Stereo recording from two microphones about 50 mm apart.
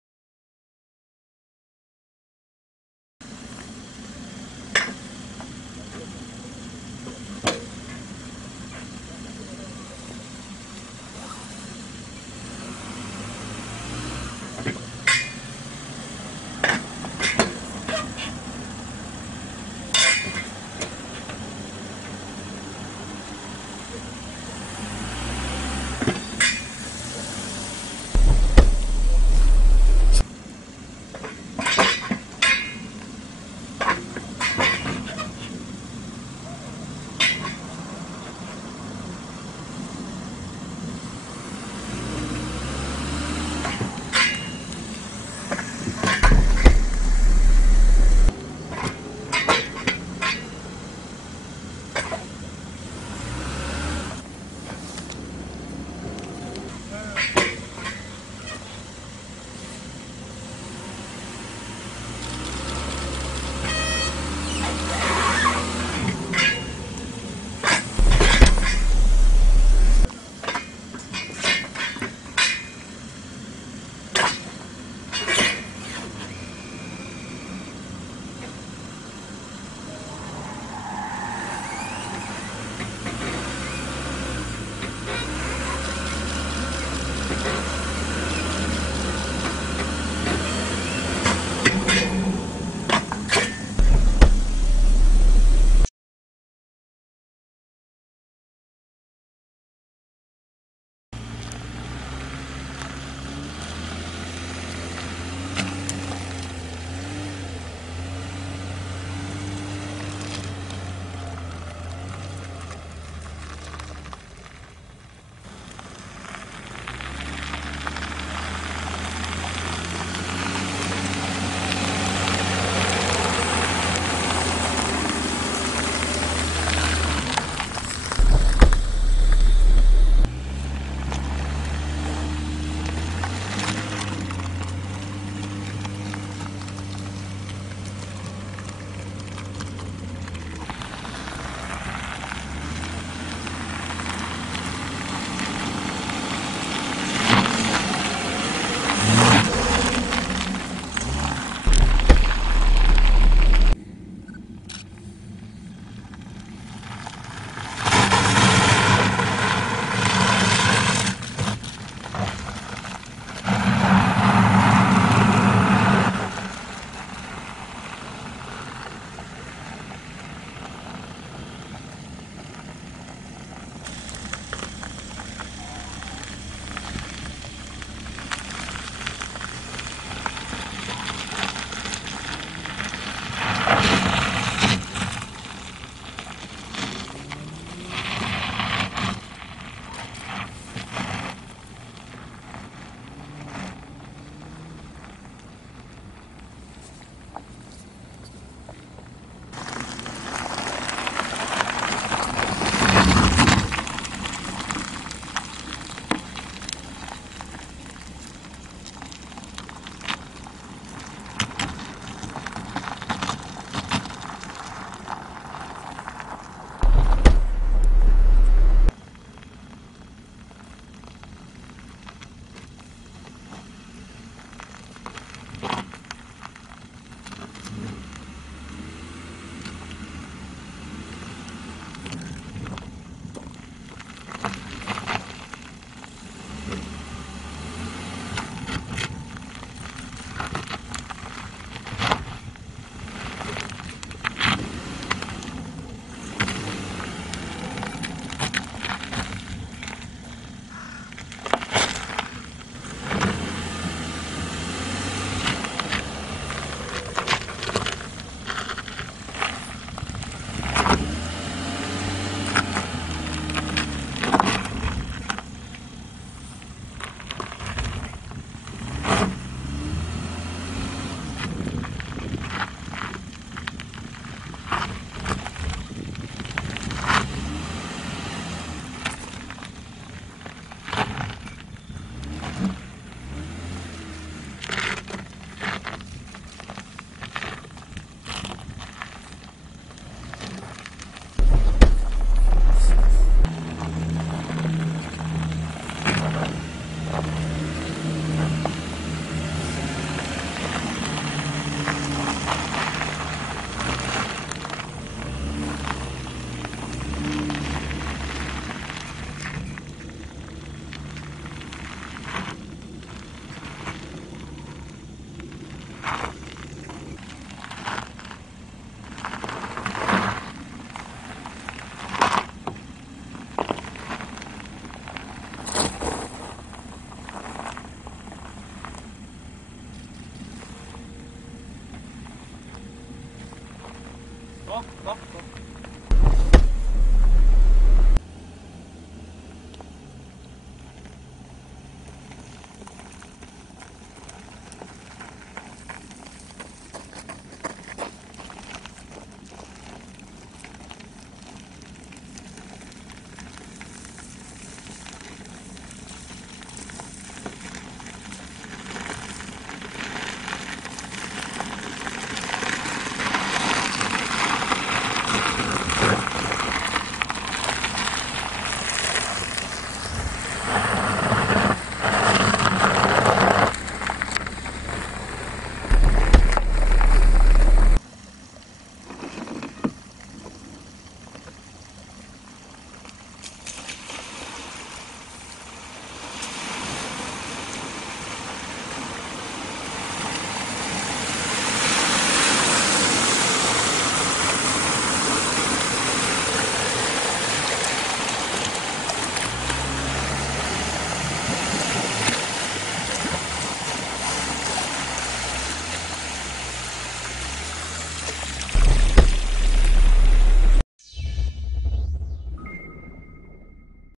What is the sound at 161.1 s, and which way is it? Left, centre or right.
Vehicle, centre.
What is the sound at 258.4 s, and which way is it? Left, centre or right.
Patter, centre.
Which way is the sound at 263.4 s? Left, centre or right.
Left.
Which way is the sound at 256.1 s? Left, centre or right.
Right.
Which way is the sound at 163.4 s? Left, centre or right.
Centre.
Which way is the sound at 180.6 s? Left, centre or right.
Centre.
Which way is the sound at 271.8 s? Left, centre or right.
Centre.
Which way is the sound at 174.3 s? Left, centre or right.
Right.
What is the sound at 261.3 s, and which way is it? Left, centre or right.
Vehicle, centre.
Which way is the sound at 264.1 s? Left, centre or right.
Left.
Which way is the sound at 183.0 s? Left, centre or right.
Centre.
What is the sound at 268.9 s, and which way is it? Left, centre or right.
Vehicle, right.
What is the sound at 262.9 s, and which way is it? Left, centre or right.
Vehicle, right.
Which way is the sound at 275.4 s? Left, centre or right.
Right.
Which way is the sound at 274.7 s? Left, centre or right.
Left.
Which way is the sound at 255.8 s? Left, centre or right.
Right.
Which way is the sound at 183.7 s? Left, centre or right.
Centre.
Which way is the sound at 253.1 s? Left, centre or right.
Centre.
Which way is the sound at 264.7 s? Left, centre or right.
Right.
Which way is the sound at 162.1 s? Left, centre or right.
Centre.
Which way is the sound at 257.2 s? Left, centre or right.
Centre.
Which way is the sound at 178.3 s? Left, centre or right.
Centre.